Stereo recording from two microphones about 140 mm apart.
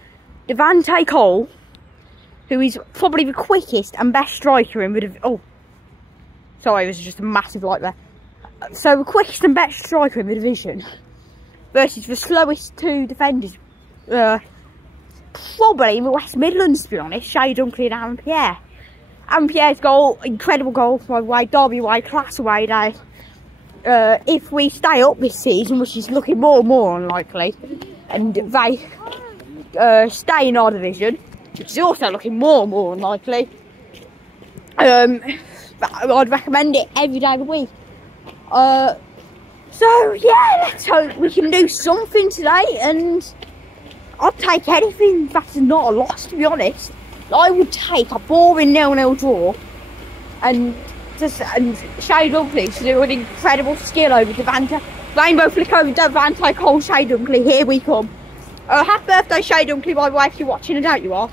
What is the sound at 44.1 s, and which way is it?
A woman's voice, 5° left (ahead or behind).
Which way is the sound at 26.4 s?
15° left (ahead or behind).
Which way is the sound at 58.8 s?
Centre (ahead or behind).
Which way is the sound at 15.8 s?
15° left (ahead or behind).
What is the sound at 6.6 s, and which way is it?
A woman's voice, 10° left (ahead or behind).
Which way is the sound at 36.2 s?
15° left (ahead or behind).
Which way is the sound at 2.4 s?
20° left (ahead or behind).